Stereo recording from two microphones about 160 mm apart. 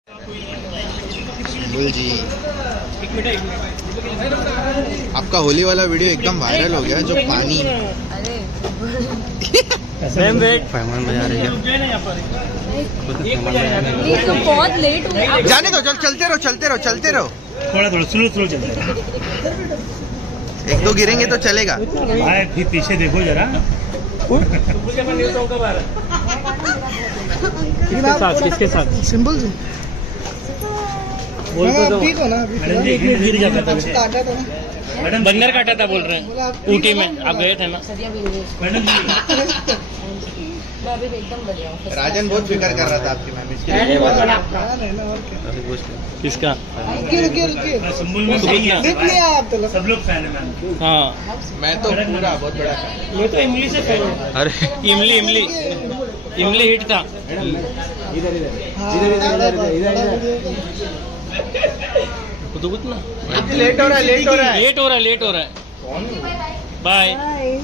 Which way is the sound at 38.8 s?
75° right (ahead or behind).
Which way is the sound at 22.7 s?
90° right.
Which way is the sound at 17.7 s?
70° right (ahead or behind).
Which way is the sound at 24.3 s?
50° left (ahead or behind).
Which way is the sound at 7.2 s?
50° right (ahead or behind).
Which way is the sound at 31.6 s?
75° right (ahead or behind).